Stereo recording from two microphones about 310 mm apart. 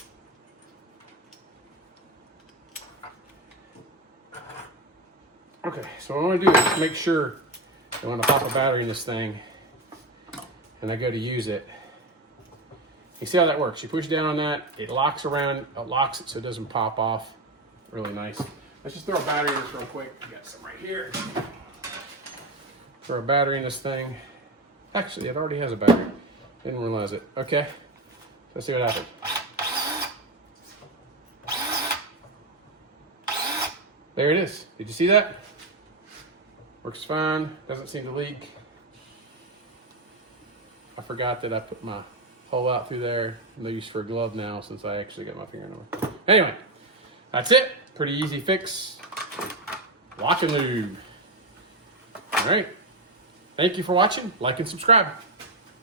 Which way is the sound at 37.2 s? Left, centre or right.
Centre.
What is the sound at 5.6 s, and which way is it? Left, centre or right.
Speech, centre.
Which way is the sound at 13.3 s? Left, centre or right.
Centre.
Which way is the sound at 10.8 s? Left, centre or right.
Centre.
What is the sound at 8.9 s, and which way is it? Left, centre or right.
Speech, centre.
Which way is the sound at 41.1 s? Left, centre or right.
Centre.